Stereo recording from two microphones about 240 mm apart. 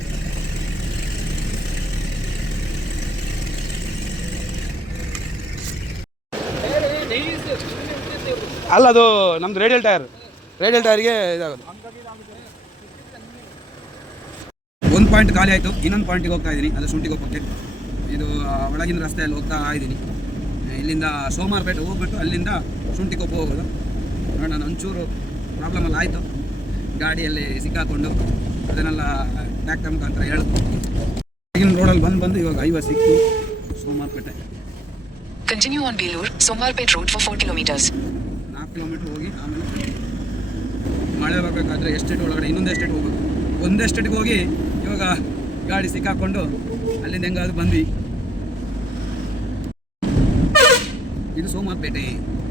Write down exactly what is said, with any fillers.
ಅಲ್ಲ, ಅದು ನಮ್ದು ರೇಡಿಯಲ್ ಟೈರ್ ರೇಡಿಯಲ್ ಟೈರ್ಗೆ ಇದಾಗೋದು. ಒಂದು ಪಾಯಿಂಟ್ ಖಾಲಿ ಆಯಿತು, ಇನ್ನೊಂದು ಪಾಯಿಂಟಿಗೆ ಹೋಗ್ತಾ ಇದ್ದೀನಿ, ಅದು ಶುಂಠಿಗೆ ಹೋಗೋಕ್ಕೆ. ಇದು ಒಳಗಿನ ರಸ್ತೆಯಲ್ಲಿ ಹೋಗ್ತಾ ಇದ್ದೀನಿ. ಇಲ್ಲಿಂದ ಸೋಮಾರಪೇಟೆ ಹೋಗ್ಬಿಟ್ಟು ಅಲ್ಲಿಂದ ಶುಂಠಿಕೊಪ್ಪ ಹೋಗೋದು. ನಾನು ಒಂಚೂರು ಪ್ರಾಬ್ಲಮಲ್ಲಿ ಆಯಿತು, ಗಾಡಿಯಲ್ಲಿ ಸಿಕ್ಕಾಕೊಂಡು ಅದನ್ನೆಲ್ಲ ಟ್ಯಾಕ್ಟರ್ ಮುಖಾಂತರ ಹೇಳಿದ್ರು. ಈಗಿನ ರೋಡಲ್ಲಿ ಬಂದು ಬಂದು ಇವಾಗ ಐವತ್ತು ಸಿಕ್ತು Somwarpet. Continue on Belur, Somarpet road for four kilometers. ನಾಲ್ಕು ಕಿಲೋಮೀಟರ್ ಹೋಗಿ ಆಮೇಲೆ ಮಳೆ ಬರಬೇಕಾದ್ರೆ ಎಸ್ಟೇಟ್ ಒಳಗಡೆ ಇನ್ನೊಂದು ಎಸ್ಟೇಟ್ ಹೋಗೋದು. ಒಂದು ಎಸ್ಟೇಟ್ಗೆ ಹೋಗಿ ಇವಾಗ ಗಾಡಿ ಸಿಕ್ಕಾಕೊಂಡು ಅಲ್ಲಿಂದ ಹೆಂಗಾದ್ರು ಬಂದ್ವಿ. ಇದು ಸೋಮಾರಪೇಟೆ.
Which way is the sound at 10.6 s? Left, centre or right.
Centre.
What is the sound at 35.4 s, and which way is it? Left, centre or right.
Speech, centre.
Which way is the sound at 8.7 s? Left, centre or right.
Left.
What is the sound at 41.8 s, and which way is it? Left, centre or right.
Speech, centre.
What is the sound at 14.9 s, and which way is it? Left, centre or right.
Speech, centre.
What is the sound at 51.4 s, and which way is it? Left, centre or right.
Speech, centre.